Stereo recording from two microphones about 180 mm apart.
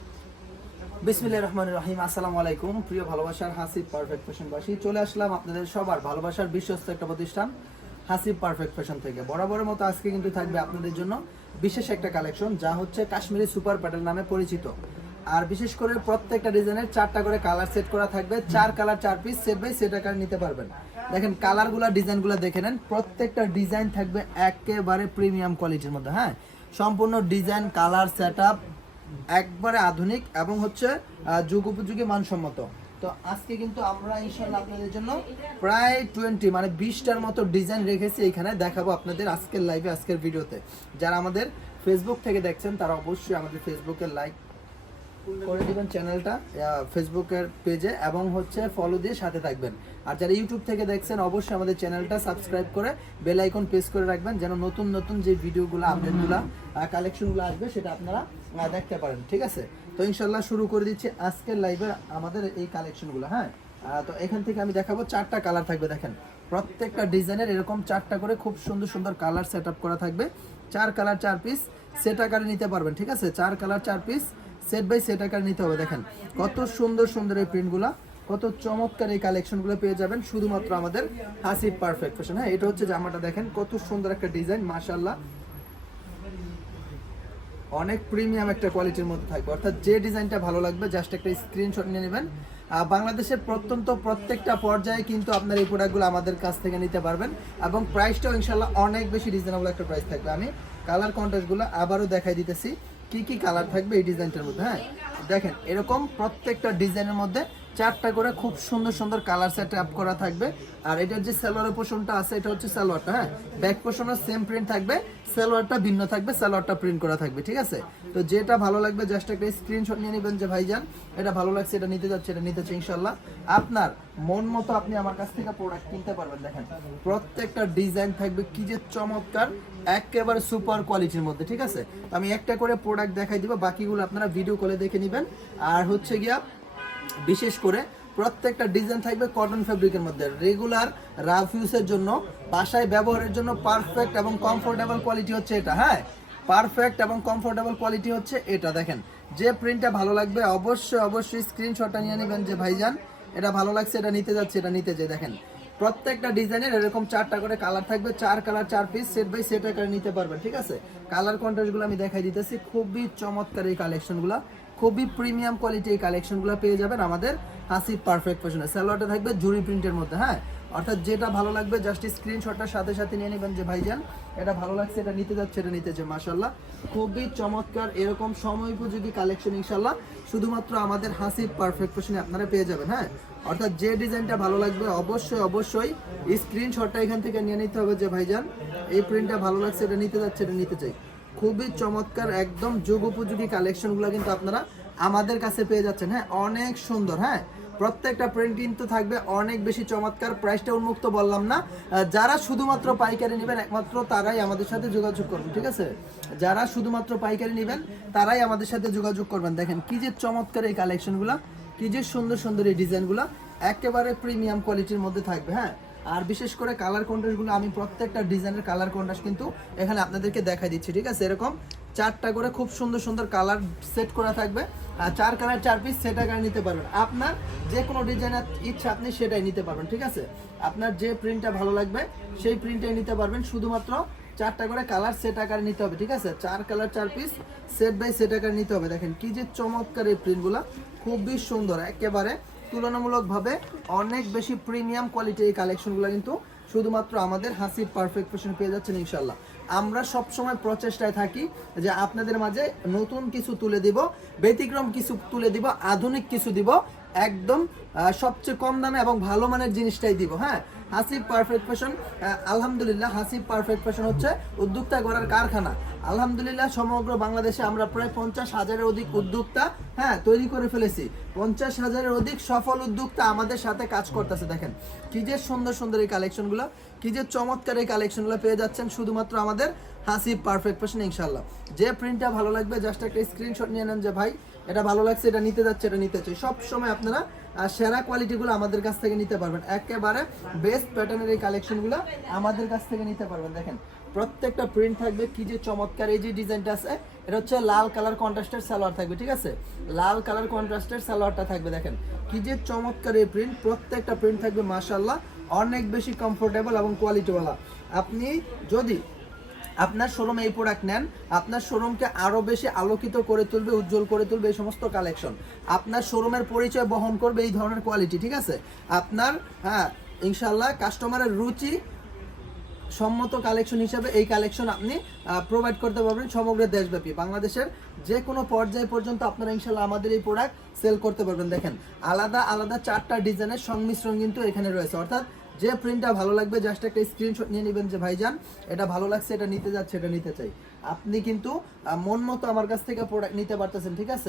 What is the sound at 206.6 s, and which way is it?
Speech, centre (ahead or behind).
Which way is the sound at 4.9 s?
Centre (ahead or behind).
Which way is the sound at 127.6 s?
Centre (ahead or behind).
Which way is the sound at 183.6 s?
Centre (ahead or behind).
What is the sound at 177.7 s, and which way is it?
Speech, 5° right (ahead or behind).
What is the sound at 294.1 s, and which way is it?
A woman's voice, centre (ahead or behind).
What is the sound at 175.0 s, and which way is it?
A woman's voice, centre (ahead or behind).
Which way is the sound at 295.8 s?
5° right (ahead or behind).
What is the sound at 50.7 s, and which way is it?
Speech, centre (ahead or behind).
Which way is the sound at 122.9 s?
5° right (ahead or behind).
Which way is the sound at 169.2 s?
30° right (ahead or behind).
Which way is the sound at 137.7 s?
5° right (ahead or behind).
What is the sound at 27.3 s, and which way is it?
Speech, 35° right (ahead or behind).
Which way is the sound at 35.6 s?
5° right (ahead or behind).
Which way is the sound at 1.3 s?
5° right (ahead or behind).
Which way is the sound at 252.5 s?
Centre (ahead or behind).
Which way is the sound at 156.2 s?
5° right (ahead or behind).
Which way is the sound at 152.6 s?
Centre (ahead or behind).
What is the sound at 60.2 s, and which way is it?
Speech, centre (ahead or behind).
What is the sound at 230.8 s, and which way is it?
A woman's voice, 5° right (ahead or behind).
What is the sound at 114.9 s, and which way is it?
A woman's voice, 5° right (ahead or behind).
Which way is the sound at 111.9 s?
Centre (ahead or behind).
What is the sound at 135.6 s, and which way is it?
A woman's voice, 5° right (ahead or behind).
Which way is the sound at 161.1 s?
Centre (ahead or behind).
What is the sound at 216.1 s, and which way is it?
Speech, centre (ahead or behind).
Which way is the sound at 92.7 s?
5° right (ahead or behind).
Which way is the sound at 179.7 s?
5° right (ahead or behind).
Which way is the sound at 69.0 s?
5° right (ahead or behind).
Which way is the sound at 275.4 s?
Centre (ahead or behind).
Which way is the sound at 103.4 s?
Centre (ahead or behind).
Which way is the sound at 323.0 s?
Centre (ahead or behind).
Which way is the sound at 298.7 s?
Centre (ahead or behind).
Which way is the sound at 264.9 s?
Centre (ahead or behind).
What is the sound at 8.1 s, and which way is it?
Speech, 5° right (ahead or behind).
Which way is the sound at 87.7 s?
Centre (ahead or behind).